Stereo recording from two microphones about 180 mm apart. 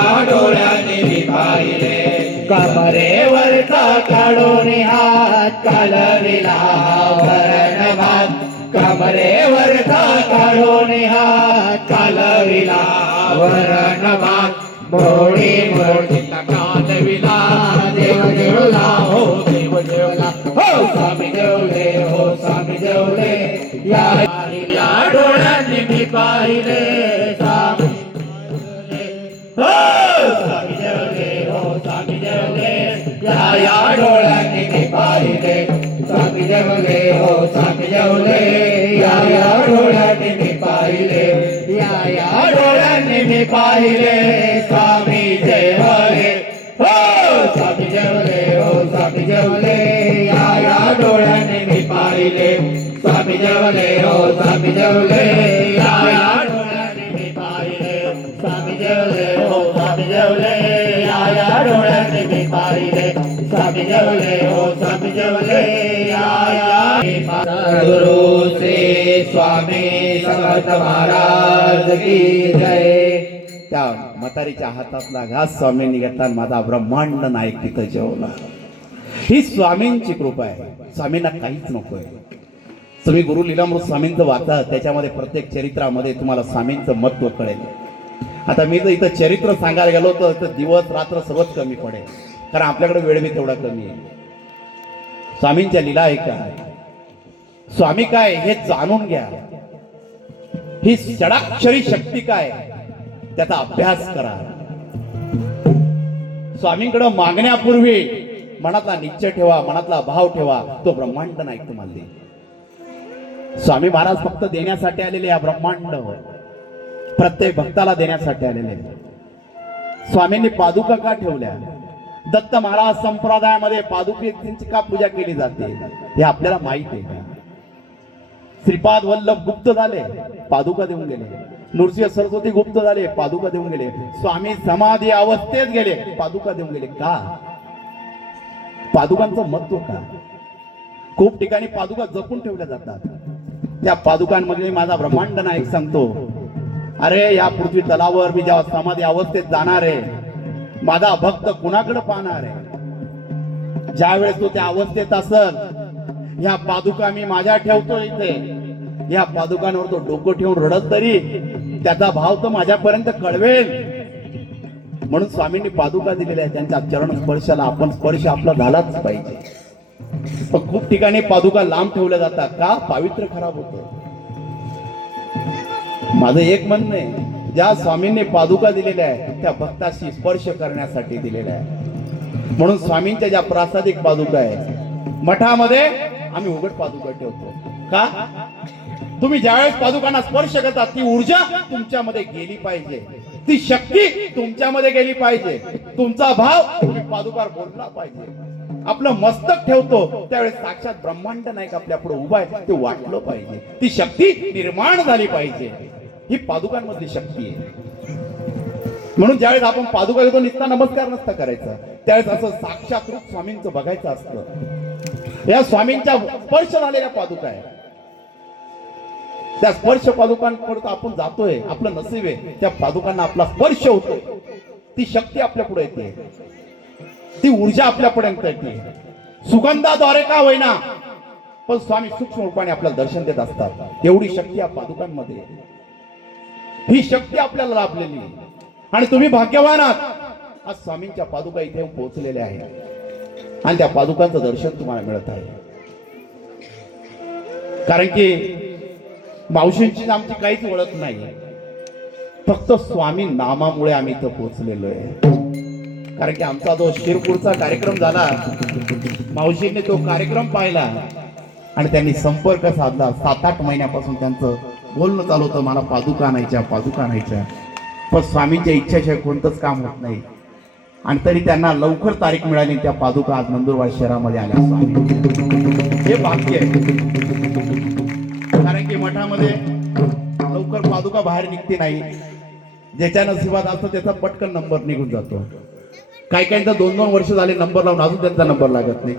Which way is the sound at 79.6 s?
25° left (ahead or behind).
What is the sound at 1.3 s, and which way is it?
Music, 35° left (ahead or behind).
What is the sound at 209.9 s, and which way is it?
A man's voice, 35° left (ahead or behind).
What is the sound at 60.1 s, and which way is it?
Music, 10° left (ahead or behind).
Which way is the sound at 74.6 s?
30° left (ahead or behind).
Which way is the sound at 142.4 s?
25° left (ahead or behind).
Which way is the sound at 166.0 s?
25° left (ahead or behind).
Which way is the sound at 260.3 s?
25° left (ahead or behind).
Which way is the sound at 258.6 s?
70° right (ahead or behind).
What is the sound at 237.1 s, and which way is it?
A man's voice, 30° left (ahead or behind).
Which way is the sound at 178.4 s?
35° left (ahead or behind).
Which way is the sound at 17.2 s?
30° left (ahead or behind).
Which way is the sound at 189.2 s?
35° left (ahead or behind).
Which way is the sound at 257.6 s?
25° left (ahead or behind).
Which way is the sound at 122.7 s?
15° left (ahead or behind).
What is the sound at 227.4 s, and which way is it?
A man's voice, 30° left (ahead or behind).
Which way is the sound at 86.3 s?
20° left (ahead or behind).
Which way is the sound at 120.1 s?
35° left (ahead or behind).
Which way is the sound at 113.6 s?
25° left (ahead or behind).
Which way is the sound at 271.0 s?
10° right (ahead or behind).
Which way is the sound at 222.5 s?
35° left (ahead or behind).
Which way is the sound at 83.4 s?
20° left (ahead or behind).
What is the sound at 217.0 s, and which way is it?
A man's voice, 35° left (ahead or behind).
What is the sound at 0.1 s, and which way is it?
Mantra, 40° left (ahead or behind).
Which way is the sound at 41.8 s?
40° left (ahead or behind).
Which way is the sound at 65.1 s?
10° left (ahead or behind).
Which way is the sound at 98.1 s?
15° left (ahead or behind).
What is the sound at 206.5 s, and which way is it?
A man's voice, 40° left (ahead or behind).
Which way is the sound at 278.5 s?
20° left (ahead or behind).